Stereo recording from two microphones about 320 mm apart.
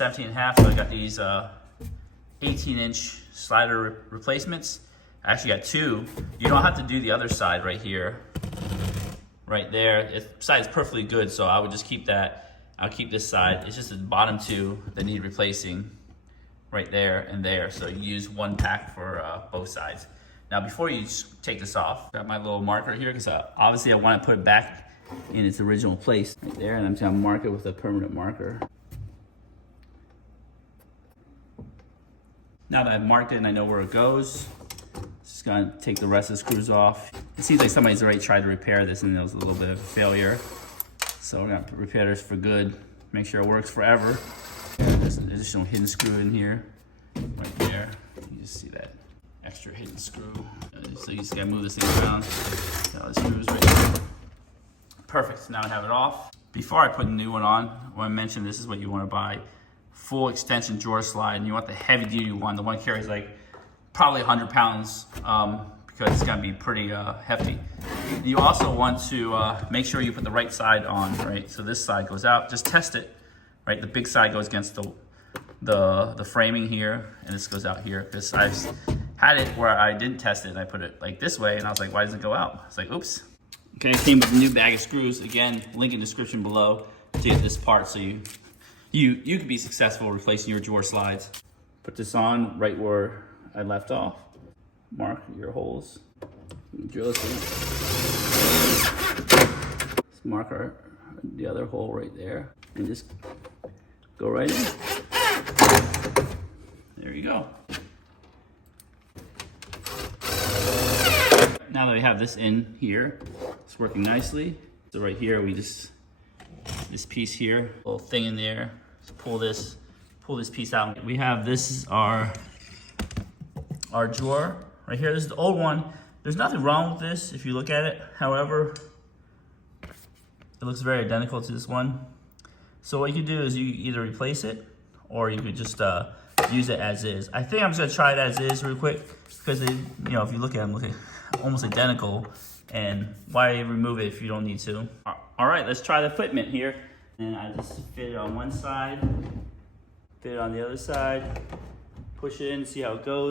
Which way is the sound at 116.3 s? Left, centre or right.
Centre.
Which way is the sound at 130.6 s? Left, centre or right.
Centre.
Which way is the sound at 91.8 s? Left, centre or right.
Centre.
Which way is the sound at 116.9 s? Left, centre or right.
Right.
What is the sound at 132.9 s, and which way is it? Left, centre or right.
Speech, centre.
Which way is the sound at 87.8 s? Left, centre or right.
Centre.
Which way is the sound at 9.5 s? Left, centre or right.
Centre.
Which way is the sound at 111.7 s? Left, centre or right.
Right.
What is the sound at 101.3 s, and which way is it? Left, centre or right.
Speech, centre.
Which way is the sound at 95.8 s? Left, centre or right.
Centre.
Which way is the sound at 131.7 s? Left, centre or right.
Centre.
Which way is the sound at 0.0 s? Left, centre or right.
Centre.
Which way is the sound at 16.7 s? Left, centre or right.
Centre.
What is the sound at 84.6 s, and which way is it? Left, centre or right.
Speech, right.